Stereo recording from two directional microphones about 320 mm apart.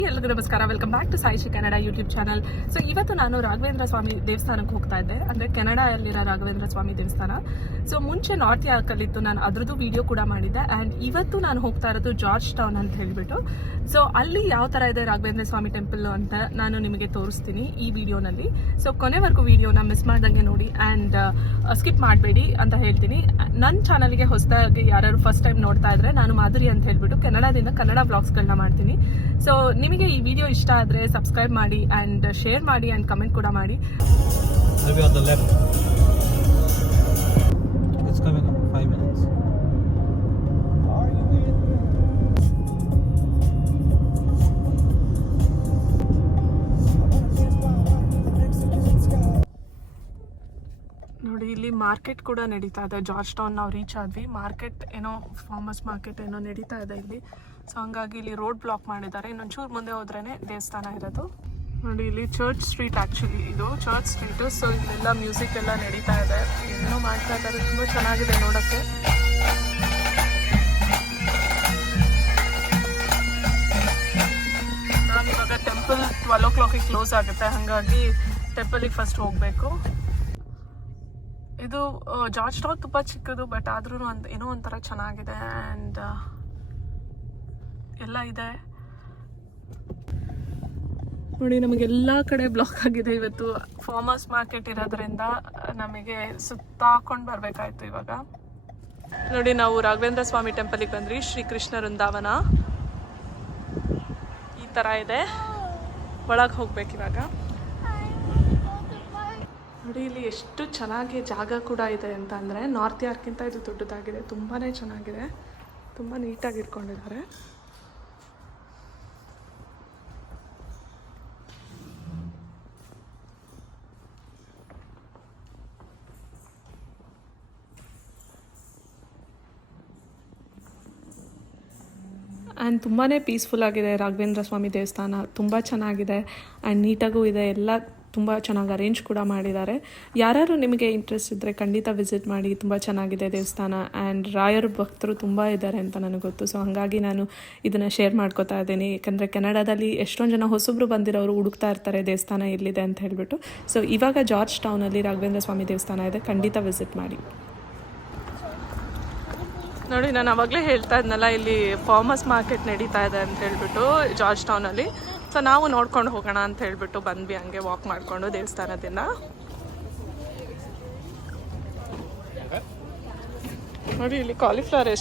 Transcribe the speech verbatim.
ಎಲ್ಲರಿಗೂ ನಮಸ್ಕಾರ, welcome back to Saishree Kannada YouTube channel. So ಇವತ್ತು ನಾನು ರಾಘವೇಂದ್ರ ಸ್ವಾಮಿ ದೇವಸ್ಥಾನಕ್ಕೆ ಹೋಗ್ತಾ ಇದ್ದೆ, ಅಂದರೆ ಕೆನಡಾಯಲ್ಲಿರೋ ರಾಘವೇಂದ್ರ ಸ್ವಾಮಿ ದೇವಸ್ಥಾನ. ಸೊ ಮುಂಚೆ ನಾರ್ತ್ ಯಾರ್ಕಲ್ಲಿತ್ತು, ನಾನು ಅದ್ರದ್ದು ವಿಡಿಯೋ ಕೂಡ ಮಾಡಿದ್ದೆ. ಆ್ಯಂಡ್ ಇವತ್ತು ನಾನು ಹೋಗ್ತಾ ಇರೋದು ಜಾರ್ಜ್ ಟೌನ್ ಅಂತ ಹೇಳಿಬಿಟ್ಟು. ಸೊ ಅಲ್ಲಿ ಯಾವ ಥರ ಇದೆ ರಾಘವೇಂದ್ರ ಸ್ವಾಮಿ ಟೆಂಪಲ್ ಅಂತ ನಾನು ನಿಮಗೆ ತೋರಿಸ್ತೀನಿ ಈ ವಿಡಿಯೋನಲ್ಲಿ. ಸೊ ಕೊನೆವರೆಗೂ ವಿಡಿಯೋನ ಮಿಸ್ ಮಾಡ್ದಂಗೆ ನೋಡಿ ಆ್ಯಂಡ್ ಸ್ಕಿಪ್ ಮಾಡಬೇಡಿ ಅಂತ ಹೇಳ್ತೀನಿ. ನನ್ನ ಚಾನಲ್ಗೆ ಹೊಸದಾಗಿ ಯಾರು ಫಸ್ಟ್ ಟೈಮ್ ನೋಡ್ತಾ ಇದ್ರೆ, ನಾನು ಮಾಧುರಿ ಅಂತ ಹೇಳ್ಬಿಟ್ಟು ಕೆನಡಾದಿಂದ ಕನ್ನಡ ವ್ಲಾಗ್ಸ್ಗಳನ್ನ ಮಾಡ್ತೀನಿ. ಸೊ ನಿಮಗೆ ಈ ವಿಡಿಯೋ ಇಷ್ಟ ಆದರೆ ಸಬ್ಸ್ಕ್ರೈಬ್ ಮಾಡಿ ಆ್ಯಂಡ್ ಶೇರ್ ಮಾಡಿ ಆ್ಯಂಡ್ ಕಮೆಂಟ್ ಕೂಡ ಮಾಡಿ. ನೋಡಿ, ಇಲ್ಲಿ ಮಾರ್ಕೆಟ್ ಕೂಡ ನಡೀತಾ ಇದೆ. ಜಾರ್ಜ್ ಟೌನ್ ನಾವು ರೀಚ್ ಆದ್ವಿ. ಮಾರ್ಕೆಟ್ ಏನೋ ಫಾರ್ಮರ್ಸ್ ಮಾರ್ಕೆಟ್ ಏನೋ ನಡೀತಾ ಇದೆ ಇಲ್ಲಿ. ಸೊ ಹಂಗಾಗಿ ಇಲ್ಲಿ ರೋಡ್ ಬ್ಲಾಕ್ ಮಾಡಿದ್ದಾರೆ. ಇನ್ನೊಂಚೂರು ಮುಂದೆ ಹೋದ್ರೇ ದೇವಸ್ಥಾನ ಇರೋದು. ನೋಡಿ, ಇಲ್ಲಿ ಚರ್ಚ್ ಸ್ಟ್ರೀಟ್, ಆ್ಯಕ್ಚುಲಿ ಇದು ಚರ್ಚ್ ಸ್ಟ್ರೀಟು. ಸೊ ಇಲ್ಲೆಲ್ಲ ಮ್ಯೂಸಿಕ್ ಎಲ್ಲ ನಡೀತಾ ಇದೆ, ಏನೋ ಮಾಡ್ತಾ ಇದ್ದಾರೆ. ತುಂಬ ಚೆನ್ನಾಗಿದೆ ನೋಡೋಕ್ಕೆ. ನಾವಿವಾಗ ಟೆಂಪಲ್ ಟ್ವೆಲ್ ಓ ಕ್ಲಾಕಿಗೆ ಕ್ಲೋಸ್ ಆಗುತ್ತೆ, ಹಾಗಾಗಿ ಟೆಂಪಲಿಗೆ ಫಸ್ಟ್ ಹೋಗಬೇಕು. ಇದು ಜಾರ್ಜ್ ಟೌನ್ ತುಂಬ ಚಿಕ್ಕದು, ಬಟ್ ಆದ್ರೂ ಒಂದು ಏನೋ ಒಂಥರ ಚೆನ್ನಾಗಿದೆ. ಆ್ಯಂಡ್ ಎಲ್ಲ ಇದೆ ನೋಡಿ. ನಮಗೆಲ್ಲ ಕಡೆ ಬ್ಲಾಕ್ ಆಗಿದೆ ಇವತ್ತು. ಫಾರ್ಮರ್ಸ್ ಮಾರ್ಕೆಟ್ ಇರೋದ್ರಿಂದ ನಮಗೆ ಸುತ್ತಾಕೊಂಡು ಬರಬೇಕಾಯ್ತು. ಇವಾಗ ನೋಡಿ, ನಾವು ರಾಘವೇಂದ್ರ ಸ್ವಾಮಿ ಟೆಂಪಲಿಗೆ ಬಂದ್ರಿ. ಶ್ರೀಕೃಷ್ಣ ವೃಂದಾವನ ಈ ಥರ ಇದೆ. ಒಳಗೆ ಹೋಗ್ಬೇಕು ಇವಾಗ. ನೋಡಿ, ಇಲ್ಲಿ ಎಷ್ಟು ಚೆನ್ನಾಗಿ ಜಾಗ ಕೂಡ ಇದೆ ಅಂತ ಅಂದರೆ, ನಾರ್ತ್ ಯಾರ್ಕ್ಕಿಂತ ಇದು ದೊಡ್ಡದಾಗಿದೆ. ತುಂಬಾ ಚೆನ್ನಾಗಿದೆ, ತುಂಬ ನೀಟಾಗಿ ಇಟ್ಕೊಂಡಿದ್ದಾರೆ. ಆ್ಯಂಡ್ ತುಂಬಾ ಪೀಸ್ಫುಲ್ ಆಗಿದೆ ರಾಘವೇಂದ್ರ ಸ್ವಾಮಿ ದೇವಸ್ಥಾನ. ತುಂಬ ಚೆನ್ನಾಗಿದೆ ಆ್ಯಂಡ್ ನೀಟಾಗೂ ಇದೆ. ಎಲ್ಲ ತುಂಬ ಚೆನ್ನಾಗಿ ಅರೇಂಜ್ ಕೂಡ ಮಾಡಿದ್ದಾರೆ. ಯಾರ್ಯಾರು ನಿಮಗೆ ಇಂಟ್ರೆಸ್ಟ್ ಇದ್ದರೆ ಖಂಡಿತ ವಿಸಿಟ್ ಮಾಡಿ. ತುಂಬ ಚೆನ್ನಾಗಿದೆ ದೇವಸ್ಥಾನ. ಆ್ಯಂಡ್ ರಾಯರ ಭಕ್ತರು ತುಂಬ ಇದ್ದಾರೆ ಅಂತ ನನಗೆ ಗೊತ್ತು. ಸೊ ಹಾಗಾಗಿ ನಾನು ಇದನ್ನು ಶೇರ್ ಮಾಡ್ಕೋತಾ ಇದ್ದೀನಿ. ಯಾಕಂದರೆ ಕೆನಡಾದಲ್ಲಿ ಎಷ್ಟೊಂದು ಜನ ಹೊಸಬ್ರು ಬಂದಿರೋರು ಹುಡುಕ್ತಾ ಇರ್ತಾರೆ ದೇವಸ್ಥಾನ ಎಲ್ಲಿದೆ ಅಂತ ಹೇಳಿಬಿಟ್ಟು. ಸೊ ಇವಾಗ ಜಾರ್ಜ್ ಟೌನಲ್ಲಿ ರಾಘವೇಂದ್ರ ಸ್ವಾಮಿ ದೇವಸ್ಥಾನ ಇದೆ, ಖಂಡಿತ ವಿಸಿಟ್ ಮಾಡಿ. ನೋಡಿ, ನಾನು ಅವಾಗಲೇ ಹೇಳ್ತಾ ಇದ್ನಲ್ಲ, ಇಲ್ಲಿ ಫಾರ್ಮರ್ಸ್ ಮಾರ್ಕೆಟ್ ನಡೀತಾ ಇದೆ ಅಂತ ಹೇಳ್ಬಿಟ್ಟು ಜಾರ್ಜ್ ಟೌನಲ್ಲಿ. ಸೊ ನಾವು ನೋಡ್ಕೊಂಡು ಹೋಗೋಣ ಅಂತ ಹೇಳ್ಬಿಟ್ಟು ಬಂದ್ವಿ, ಹಂಗೆ ವಾಕ್ ಮಾಡಿಕೊಂಡು ದೇವಸ್ಥಾನದಿಂದ. ನೋಡಿ, ಇಲ್ಲಿ ಕಾಲಿಫ್ಲವರ್ ಎಷ್ಟು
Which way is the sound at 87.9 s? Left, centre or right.
Centre.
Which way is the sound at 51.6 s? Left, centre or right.
Centre.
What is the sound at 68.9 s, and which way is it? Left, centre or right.
Bagpipes, centre.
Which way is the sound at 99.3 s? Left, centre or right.
Centre.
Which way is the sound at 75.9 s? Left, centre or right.
Centre.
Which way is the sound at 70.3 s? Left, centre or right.
Left.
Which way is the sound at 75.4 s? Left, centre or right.
Centre.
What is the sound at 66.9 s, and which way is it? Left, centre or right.
Speech, centre.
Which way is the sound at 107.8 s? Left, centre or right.
Centre.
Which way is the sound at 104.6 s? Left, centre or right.
Centre.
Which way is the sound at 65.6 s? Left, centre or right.
Centre.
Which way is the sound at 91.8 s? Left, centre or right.
Centre.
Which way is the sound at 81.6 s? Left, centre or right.
Centre.